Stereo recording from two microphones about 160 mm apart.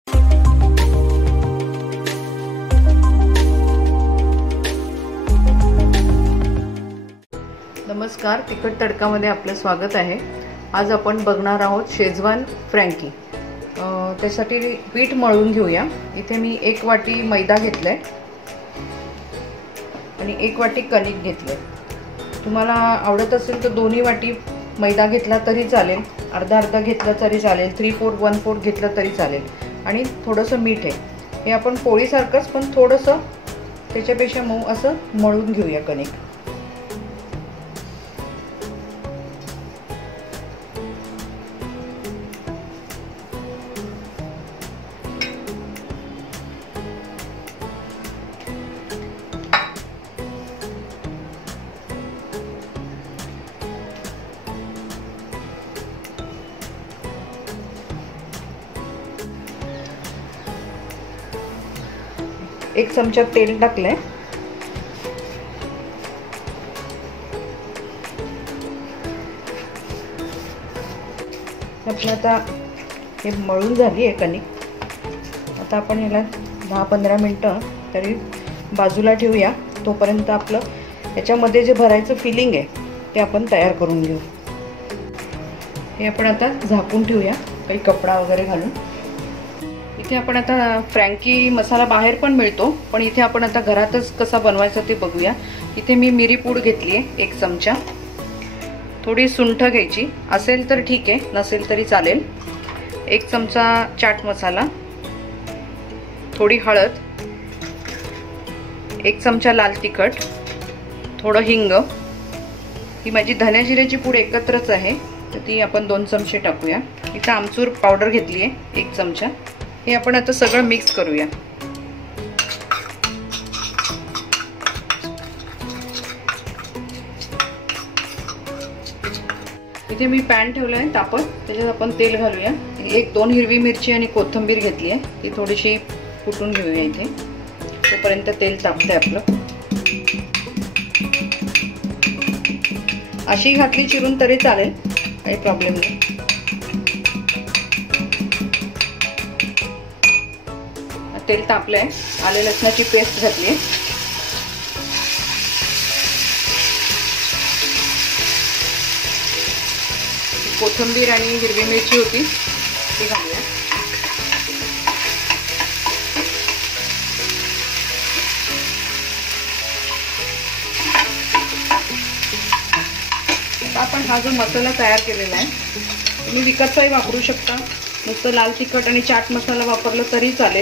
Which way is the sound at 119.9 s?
10° right (ahead or behind).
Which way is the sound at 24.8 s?
25° left (ahead or behind).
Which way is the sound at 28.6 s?
20° left (ahead or behind).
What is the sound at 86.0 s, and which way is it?
A woman's voice, 40° left (ahead or behind).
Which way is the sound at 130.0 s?
35° left (ahead or behind).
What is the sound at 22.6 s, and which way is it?
A woman's voice, 35° left (ahead or behind).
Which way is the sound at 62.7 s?
45° left (ahead or behind).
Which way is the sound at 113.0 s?
10° left (ahead or behind).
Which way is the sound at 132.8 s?
25° left (ahead or behind).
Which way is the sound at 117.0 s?
5° left (ahead or behind).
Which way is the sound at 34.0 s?
30° left (ahead or behind).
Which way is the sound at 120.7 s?
15° left (ahead or behind).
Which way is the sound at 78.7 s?
50° left (ahead or behind).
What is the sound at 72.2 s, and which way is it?
Speech, 50° left (ahead or behind).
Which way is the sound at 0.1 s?
Centre (ahead or behind).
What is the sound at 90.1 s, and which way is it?
A woman's voice, 30° left (ahead or behind).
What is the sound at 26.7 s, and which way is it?
A woman's voice, 45° left (ahead or behind).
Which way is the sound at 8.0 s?
20° left (ahead or behind).